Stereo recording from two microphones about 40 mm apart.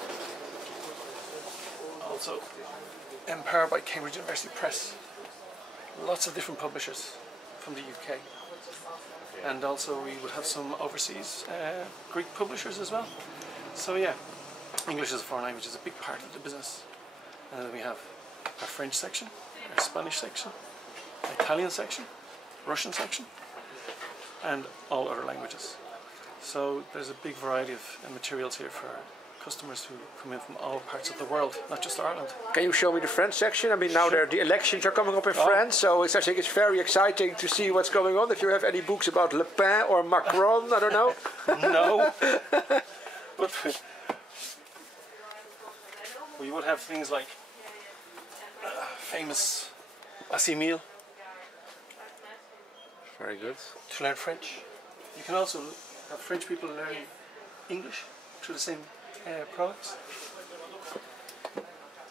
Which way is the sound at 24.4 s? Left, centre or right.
Centre.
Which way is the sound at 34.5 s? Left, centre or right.
Left.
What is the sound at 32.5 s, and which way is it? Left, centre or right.
Speech, left.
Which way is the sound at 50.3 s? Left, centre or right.
Left.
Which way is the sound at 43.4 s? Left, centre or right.
Centre.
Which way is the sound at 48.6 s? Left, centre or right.
Centre.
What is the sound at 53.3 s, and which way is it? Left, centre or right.
Speech, centre.